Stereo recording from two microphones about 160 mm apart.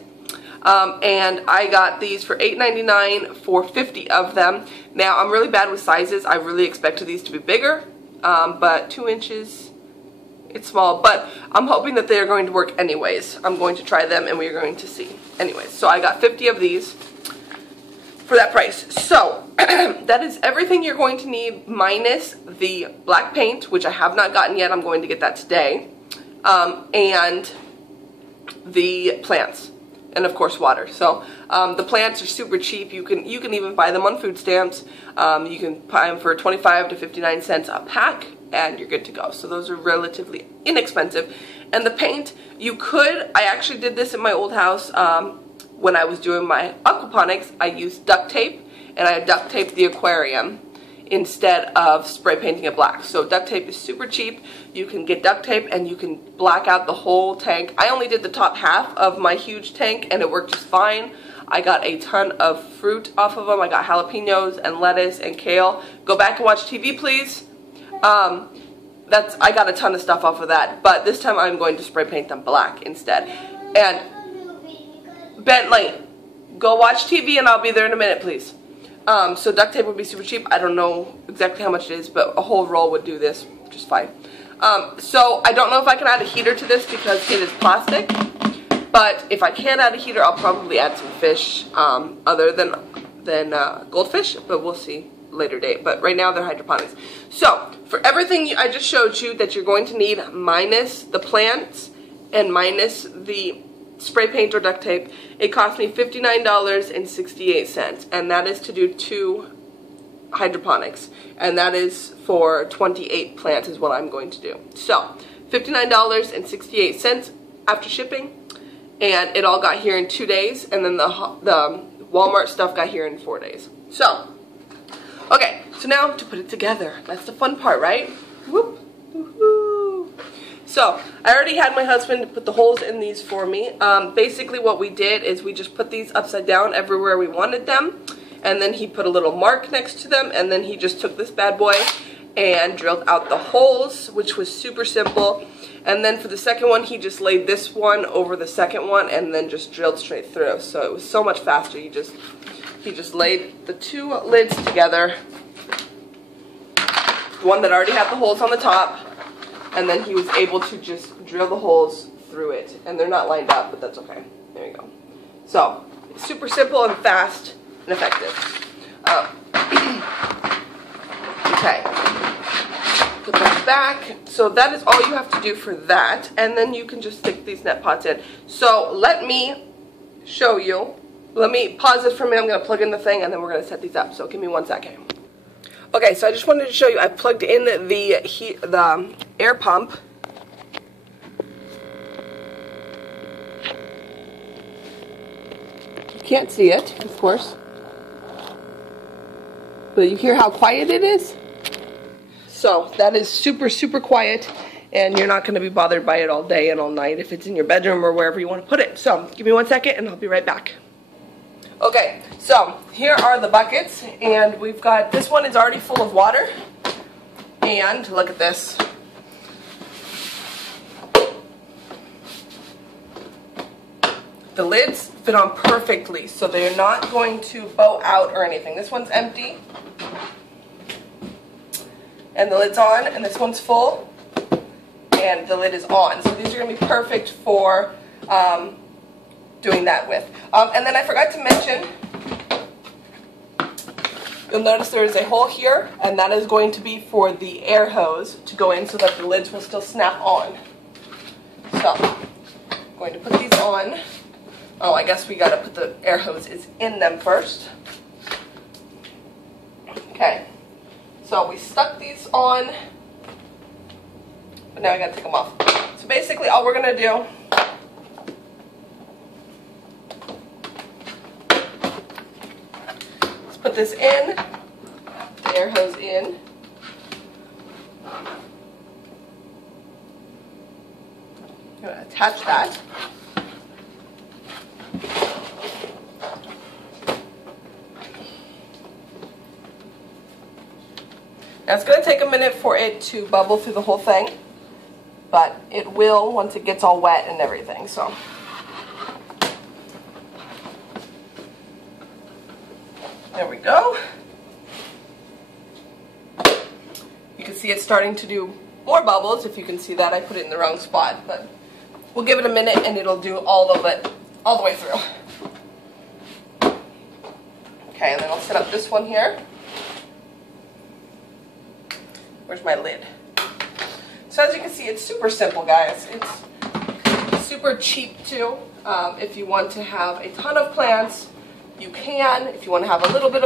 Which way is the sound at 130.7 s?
Centre (ahead or behind).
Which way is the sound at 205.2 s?
15° left (ahead or behind).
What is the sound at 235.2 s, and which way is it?
Speech, 15° left (ahead or behind).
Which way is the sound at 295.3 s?
15° left (ahead or behind).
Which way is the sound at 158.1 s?
5° left (ahead or behind).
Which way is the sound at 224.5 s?
20° left (ahead or behind).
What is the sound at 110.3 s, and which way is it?
Speech, 5° left (ahead or behind).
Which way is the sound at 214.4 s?
10° left (ahead or behind).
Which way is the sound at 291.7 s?
20° left (ahead or behind).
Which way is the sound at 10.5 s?
5° left (ahead or behind).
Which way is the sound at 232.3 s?
15° left (ahead or behind).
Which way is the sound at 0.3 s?
5° left (ahead or behind).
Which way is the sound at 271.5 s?
Centre (ahead or behind).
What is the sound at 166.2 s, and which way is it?
Speech, 5° left (ahead or behind).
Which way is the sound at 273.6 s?
20° left (ahead or behind).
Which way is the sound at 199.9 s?
30° left (ahead or behind).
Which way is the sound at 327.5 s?
10° left (ahead or behind).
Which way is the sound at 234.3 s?
5° right (ahead or behind).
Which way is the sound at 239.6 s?
10° left (ahead or behind).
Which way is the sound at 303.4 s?
10° left (ahead or behind).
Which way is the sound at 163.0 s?
10° left (ahead or behind).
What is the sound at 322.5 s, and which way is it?
A woman's voice, 20° left (ahead or behind).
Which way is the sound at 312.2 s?
20° left (ahead or behind).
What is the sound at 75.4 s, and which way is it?
A woman's voice, 5° left (ahead or behind).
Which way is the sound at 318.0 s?
10° left (ahead or behind).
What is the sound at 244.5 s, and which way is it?
A man's voice, 20° left (ahead or behind).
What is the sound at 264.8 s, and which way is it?
Speech, 10° left (ahead or behind).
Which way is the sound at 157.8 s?
10° right (ahead or behind).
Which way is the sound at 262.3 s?
10° left (ahead or behind).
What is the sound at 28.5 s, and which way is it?
Speech, 5° left (ahead or behind).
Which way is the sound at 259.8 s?
10° left (ahead or behind).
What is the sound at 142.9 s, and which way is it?
Speech, 5° left (ahead or behind).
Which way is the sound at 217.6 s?
20° left (ahead or behind).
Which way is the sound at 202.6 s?
25° left (ahead or behind).